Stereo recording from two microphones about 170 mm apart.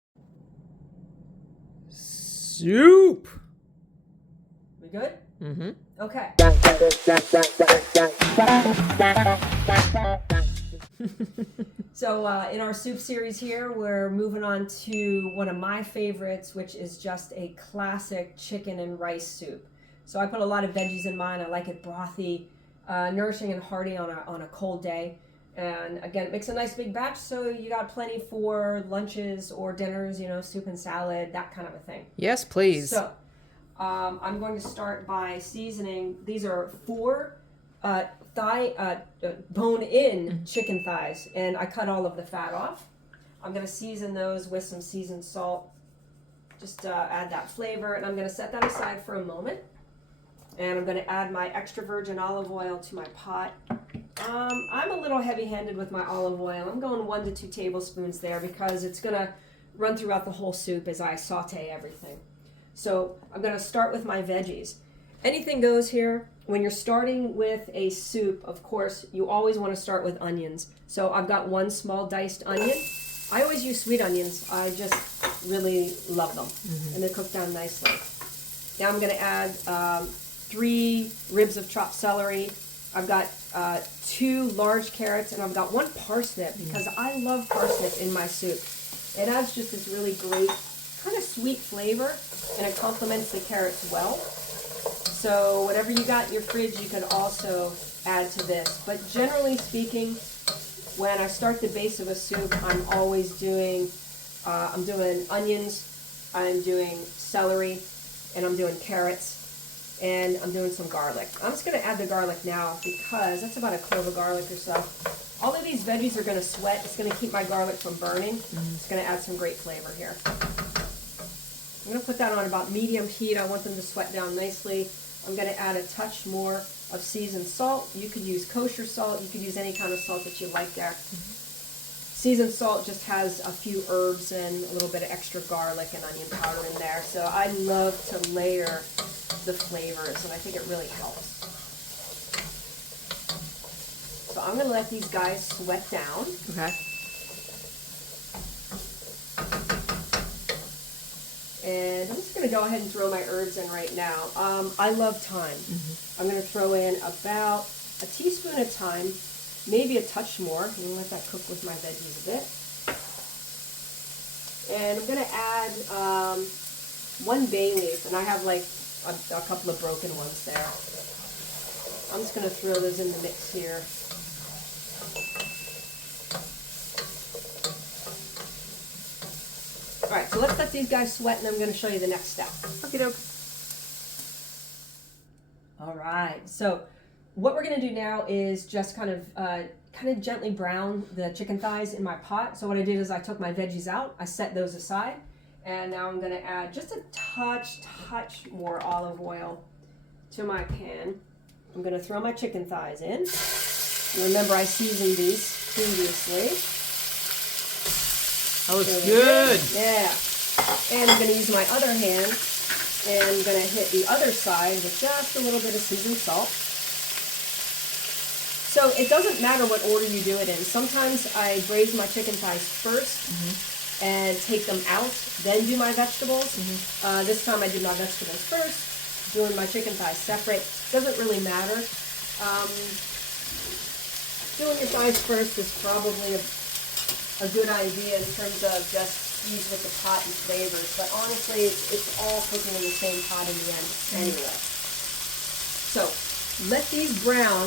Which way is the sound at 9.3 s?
10° right (ahead or behind).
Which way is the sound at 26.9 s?
15° left (ahead or behind).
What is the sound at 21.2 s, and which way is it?
Speech, 20° left (ahead or behind).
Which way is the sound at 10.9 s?
Centre (ahead or behind).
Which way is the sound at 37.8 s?
25° left (ahead or behind).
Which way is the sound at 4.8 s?
20° left (ahead or behind).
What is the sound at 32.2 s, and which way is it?
Speech, centre (ahead or behind).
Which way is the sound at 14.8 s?
Centre (ahead or behind).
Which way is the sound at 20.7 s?
Centre (ahead or behind).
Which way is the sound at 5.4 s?
5° left (ahead or behind).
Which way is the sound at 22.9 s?
15° left (ahead or behind).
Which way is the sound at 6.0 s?
15° left (ahead or behind).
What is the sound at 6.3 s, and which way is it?
Music, centre (ahead or behind).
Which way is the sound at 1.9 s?
5° left (ahead or behind).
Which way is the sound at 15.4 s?
20° left (ahead or behind).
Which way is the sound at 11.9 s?
20° left (ahead or behind).